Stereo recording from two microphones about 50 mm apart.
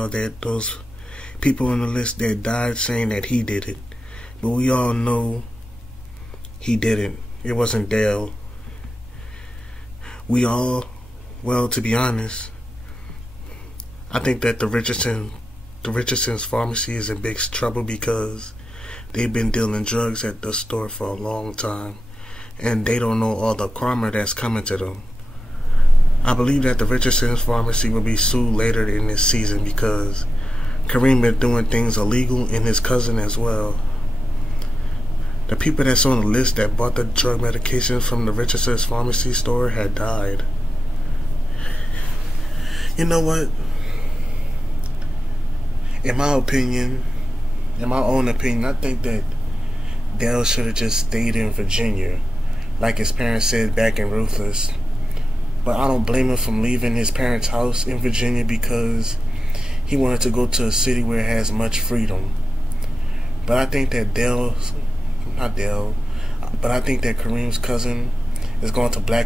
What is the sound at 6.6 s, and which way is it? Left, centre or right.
Speech, centre.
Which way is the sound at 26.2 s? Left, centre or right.
Centre.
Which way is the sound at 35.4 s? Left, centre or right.
Left.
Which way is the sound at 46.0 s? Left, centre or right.
Centre.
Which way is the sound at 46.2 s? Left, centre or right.
Centre.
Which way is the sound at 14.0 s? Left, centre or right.
Centre.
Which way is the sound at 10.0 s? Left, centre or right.
Centre.